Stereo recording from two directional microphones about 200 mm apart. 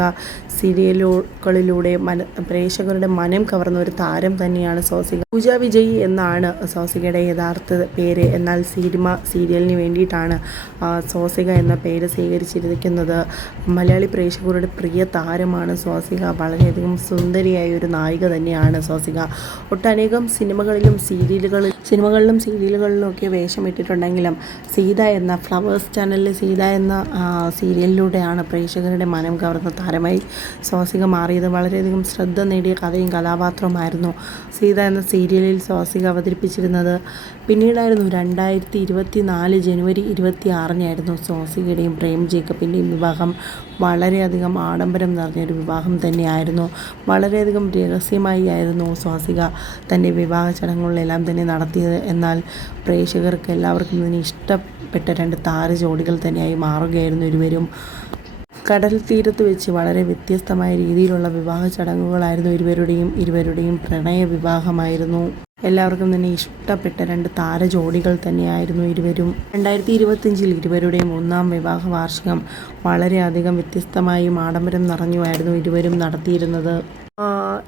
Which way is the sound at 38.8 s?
20° right (ahead or behind).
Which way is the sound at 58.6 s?
20° right (ahead or behind).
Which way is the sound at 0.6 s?
15° right (ahead or behind).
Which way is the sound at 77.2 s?
10° right (ahead or behind).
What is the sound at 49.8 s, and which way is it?
Speech, 15° right (ahead or behind).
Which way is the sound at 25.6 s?
25° right (ahead or behind).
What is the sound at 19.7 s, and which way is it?
A woman's voice, 15° right (ahead or behind).